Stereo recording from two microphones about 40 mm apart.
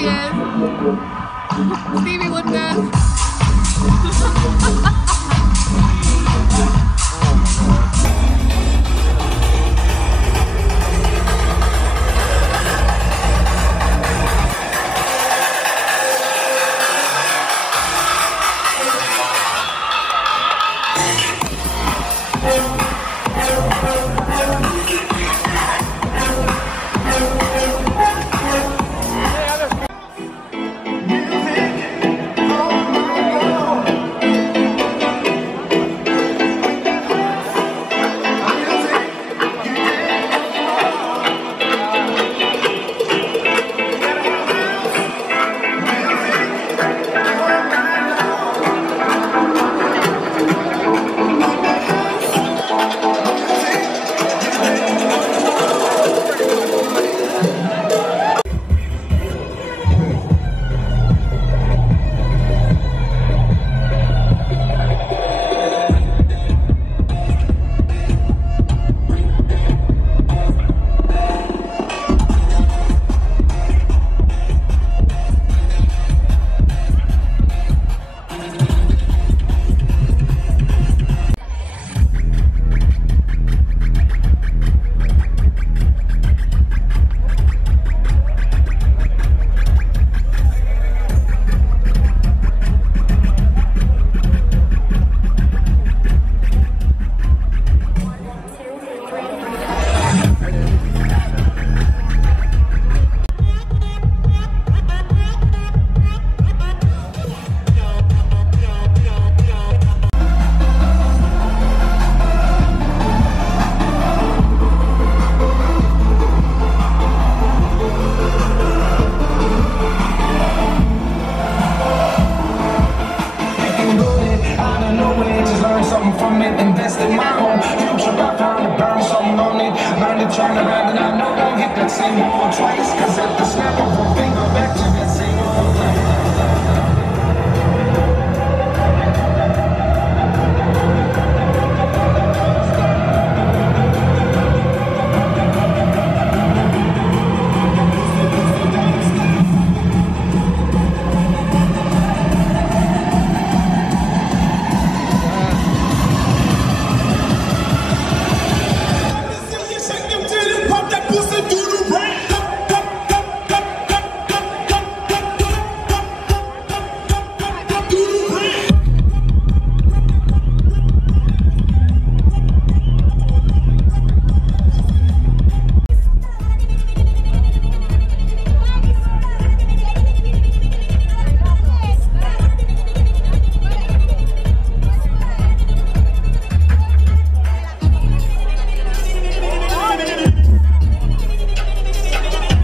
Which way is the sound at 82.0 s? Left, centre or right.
Right.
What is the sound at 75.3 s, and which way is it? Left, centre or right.
Music, centre.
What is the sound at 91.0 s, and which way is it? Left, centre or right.
Music, left.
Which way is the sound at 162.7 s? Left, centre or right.
Right.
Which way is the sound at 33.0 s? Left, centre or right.
Centre.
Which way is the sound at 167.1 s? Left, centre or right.
Centre.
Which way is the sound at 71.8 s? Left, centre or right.
Centre.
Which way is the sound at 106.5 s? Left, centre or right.
Centre.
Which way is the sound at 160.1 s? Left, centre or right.
Centre.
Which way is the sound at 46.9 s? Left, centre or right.
Centre.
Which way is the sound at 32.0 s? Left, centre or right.
Centre.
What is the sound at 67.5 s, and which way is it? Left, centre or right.
Music, centre.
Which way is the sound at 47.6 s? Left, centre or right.
Left.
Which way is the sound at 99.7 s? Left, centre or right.
Centre.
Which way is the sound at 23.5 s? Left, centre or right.
Centre.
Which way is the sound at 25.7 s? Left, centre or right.
Left.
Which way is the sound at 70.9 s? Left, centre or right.
Left.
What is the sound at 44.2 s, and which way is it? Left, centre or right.
Music, left.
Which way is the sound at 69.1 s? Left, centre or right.
Left.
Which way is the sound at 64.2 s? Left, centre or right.
Left.